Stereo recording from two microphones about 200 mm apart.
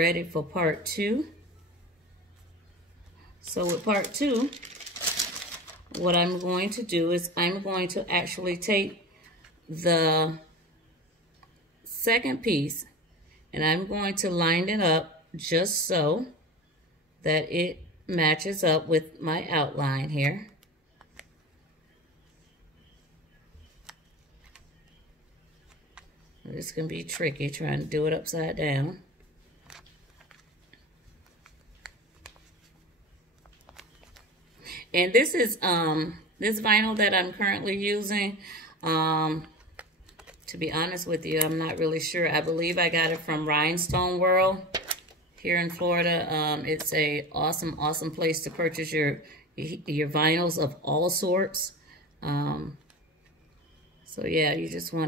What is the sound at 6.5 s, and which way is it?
Speech, 50° right (ahead or behind).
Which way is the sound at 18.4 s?
45° right (ahead or behind).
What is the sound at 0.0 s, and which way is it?
Speech, 50° right (ahead or behind).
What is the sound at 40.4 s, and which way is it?
Speech, 50° right (ahead or behind).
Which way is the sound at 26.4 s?
50° right (ahead or behind).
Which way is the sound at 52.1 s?
50° right (ahead or behind).